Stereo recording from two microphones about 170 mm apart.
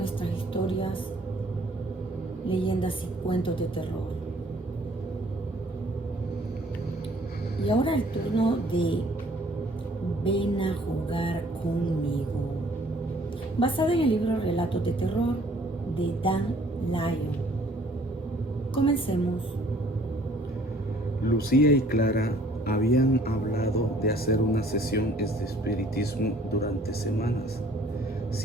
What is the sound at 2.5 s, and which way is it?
A woman's voice, 30° left (ahead or behind).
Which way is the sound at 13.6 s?
30° left (ahead or behind).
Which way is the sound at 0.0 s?
30° left (ahead or behind).